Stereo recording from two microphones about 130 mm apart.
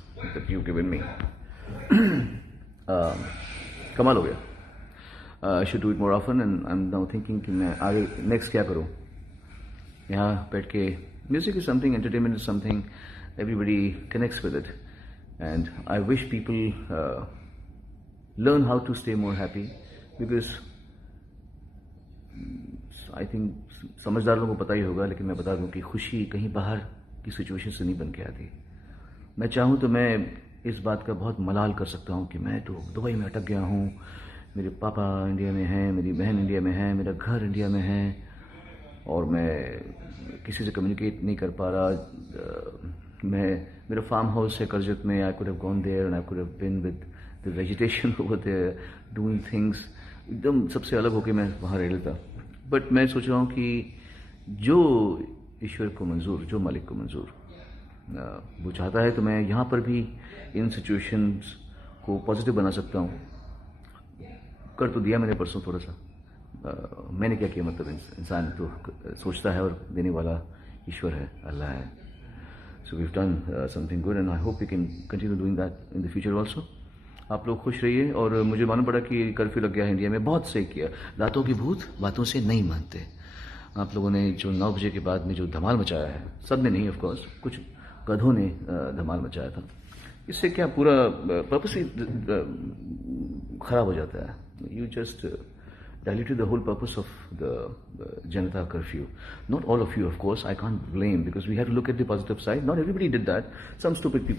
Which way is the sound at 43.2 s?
15° right (ahead or behind).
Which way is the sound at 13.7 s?
15° right (ahead or behind).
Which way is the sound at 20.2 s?
15° right (ahead or behind).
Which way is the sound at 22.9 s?
15° right (ahead or behind).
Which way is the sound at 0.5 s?
10° right (ahead or behind).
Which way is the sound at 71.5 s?
10° right (ahead or behind).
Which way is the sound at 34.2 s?
15° right (ahead or behind).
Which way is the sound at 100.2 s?
10° right (ahead or behind).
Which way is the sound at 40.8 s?
5° right (ahead or behind).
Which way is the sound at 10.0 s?
15° right (ahead or behind).